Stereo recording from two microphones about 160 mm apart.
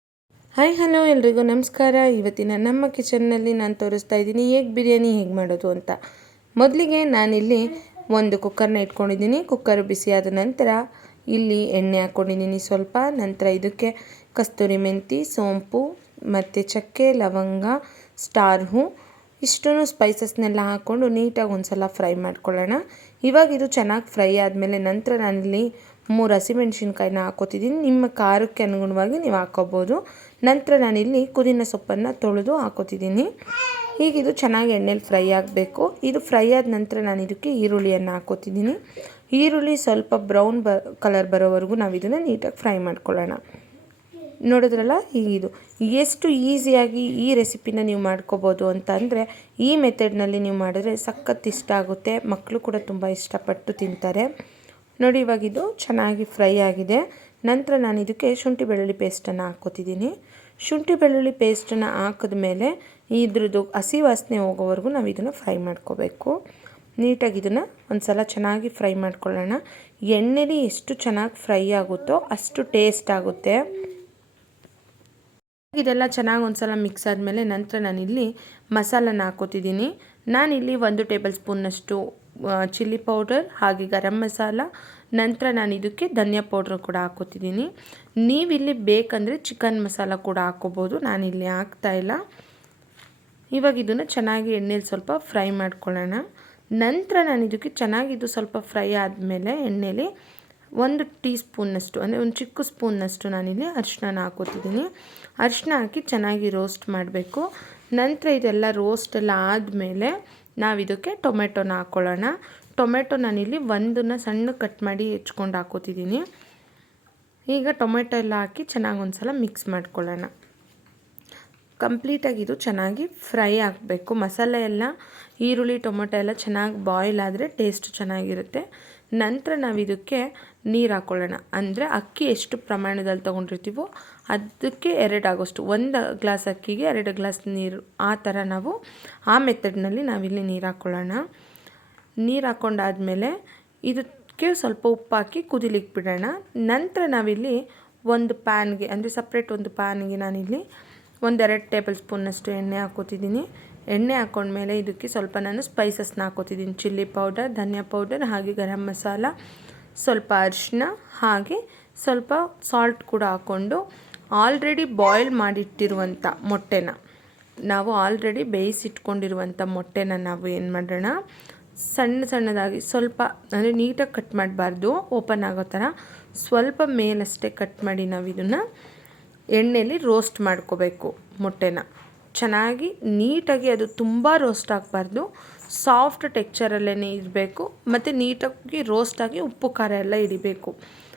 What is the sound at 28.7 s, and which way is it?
A woman's voice, 10° right (ahead or behind).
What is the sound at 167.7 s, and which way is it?
A woman's voice, 15° right (ahead or behind).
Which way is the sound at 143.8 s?
10° right (ahead or behind).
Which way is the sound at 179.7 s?
15° right (ahead or behind).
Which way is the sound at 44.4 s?
10° right (ahead or behind).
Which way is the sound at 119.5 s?
15° right (ahead or behind).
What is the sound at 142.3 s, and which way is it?
Speech, 15° right (ahead or behind).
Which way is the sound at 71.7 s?
15° right (ahead or behind).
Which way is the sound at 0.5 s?
35° right (ahead or behind).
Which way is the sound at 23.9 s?
20° right (ahead or behind).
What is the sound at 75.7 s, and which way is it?
Speech, 20° right (ahead or behind).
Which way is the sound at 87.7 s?
Centre (ahead or behind).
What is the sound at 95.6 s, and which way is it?
Speech, 15° right (ahead or behind).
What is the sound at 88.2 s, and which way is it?
Speech, 10° right (ahead or behind).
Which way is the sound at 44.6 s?
20° right (ahead or behind).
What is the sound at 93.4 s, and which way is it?
Speech, 10° right (ahead or behind).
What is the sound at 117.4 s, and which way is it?
Speech, 20° right (ahead or behind).